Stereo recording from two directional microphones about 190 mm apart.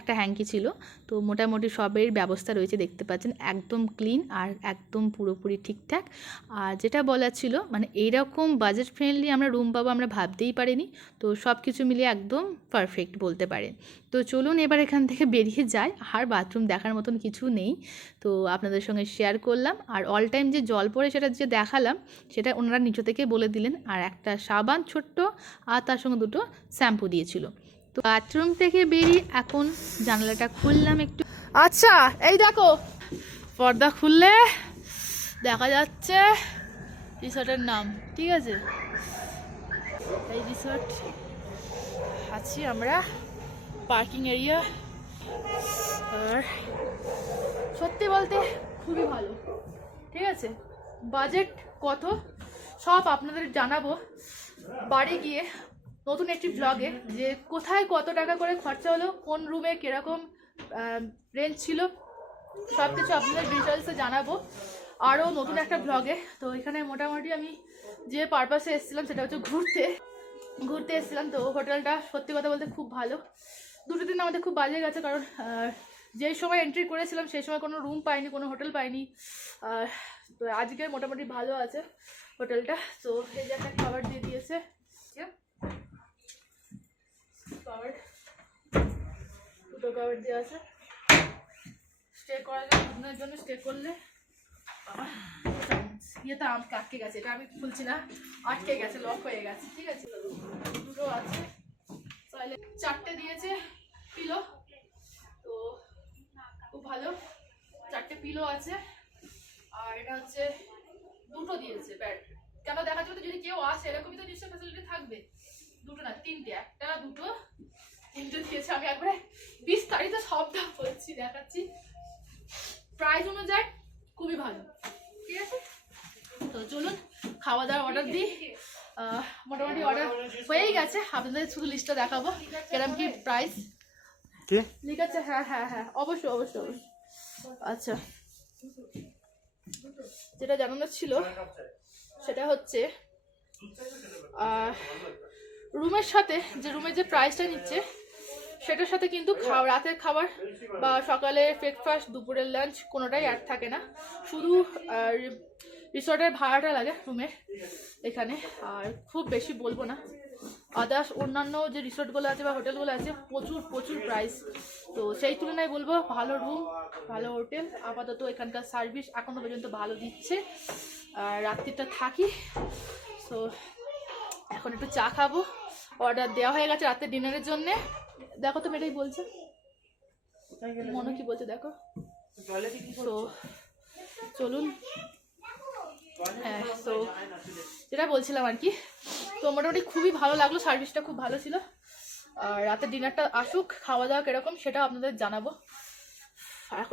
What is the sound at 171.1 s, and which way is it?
Speech, 5° left (ahead or behind).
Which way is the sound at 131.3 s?
5° left (ahead or behind).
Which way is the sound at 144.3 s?
Centre (ahead or behind).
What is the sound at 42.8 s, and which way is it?
A woman's voice, 15° left (ahead or behind).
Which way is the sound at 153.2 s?
5° left (ahead or behind).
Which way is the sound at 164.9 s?
5° left (ahead or behind).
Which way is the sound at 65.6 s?
Centre (ahead or behind).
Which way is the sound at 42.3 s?
Centre (ahead or behind).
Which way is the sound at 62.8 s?
10° left (ahead or behind).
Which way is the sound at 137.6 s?
Centre (ahead or behind).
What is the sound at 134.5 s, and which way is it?
Speech, 15° left (ahead or behind).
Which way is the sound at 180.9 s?
Centre (ahead or behind).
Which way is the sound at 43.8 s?
30° left (ahead or behind).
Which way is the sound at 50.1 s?
5° left (ahead or behind).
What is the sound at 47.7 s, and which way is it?
A woman's voice, centre (ahead or behind).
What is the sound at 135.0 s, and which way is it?
A woman's voice, centre (ahead or behind).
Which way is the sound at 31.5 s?
15° left (ahead or behind).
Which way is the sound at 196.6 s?
10° left (ahead or behind).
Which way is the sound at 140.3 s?
5° left (ahead or behind).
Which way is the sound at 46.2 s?
65° left (ahead or behind).